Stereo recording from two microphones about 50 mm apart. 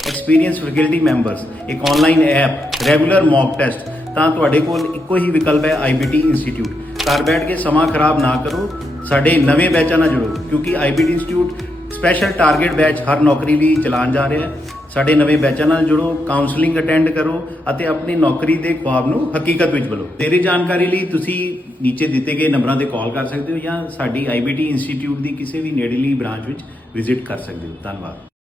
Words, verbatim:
Experience faculty members, ਇੱਕ online app, regular mock test, ਤਾਂ ਤੁਹਾਡੇ ਕੋਲ ਇੱਕੋ ਹੀ ਵਿਕਲਪ ਹੈ ਆਈ ਬੀ ਟੀ ਇੰਸਟੀਚਿਊਟ। ਘਰ ਬੈਠ ਕੇ ਸਮਾਂ ਖਰਾਬ ਨਾ ਕਰੋ, ਸਾਡੇ ਨਵੇਂ ਬੈਚਾਂ ਨਾਲ ਜੁੜੋ, ਕਿਉਂਕਿ I B T institute special target batch ਹਰ ਨੌਕਰੀ ਲਈ ਚਲਾਉਣ ਜਾ ਰਿਹਾ ਹੈ। ਸਾਡੇ ਨਵੇਂ ਬੈਚਾਂ ਨਾਲ ਜੁੜੋ, ਕਾਉਂਸਲਿੰਗ ਅਟੈਂਡ ਕਰੋ ਅਤੇ ਆਪਣੀ ਨੌਕਰੀ ਦੇ ਖੁਆਬ ਨੂੰ ਹਕੀਕਤ ਵਿੱਚ ਬਦਲੋ। ਤੇਰੇ ਜਾਣਕਾਰੀ ਲਈ ਤੁਸੀਂ ਨੀਚੇ ਦਿੱਤੇ ਗਏ ਨੰਬਰਾਂ ਤੇ ਕਾਲ ਕਰ ਸਕਦੇ ਹੋ ਜਾਂ ਸਾਡੀ ਆਈ ਬੀ ਟੀ ਇੰਸਟੀਚਿਊਟ ਦੀ ਕਿਸੇ ਵੀ ਨੇੜਲੀ ਬ੍ਰਾਂਚ ਵਿੱਚ ਵਿਜ਼ਿਟ ਕਰ ਸਕਦੇ ਹੋ। ਧੰਨਵਾਦ।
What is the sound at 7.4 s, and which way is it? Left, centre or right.
A man's voice, left.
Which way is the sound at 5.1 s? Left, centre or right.
Left.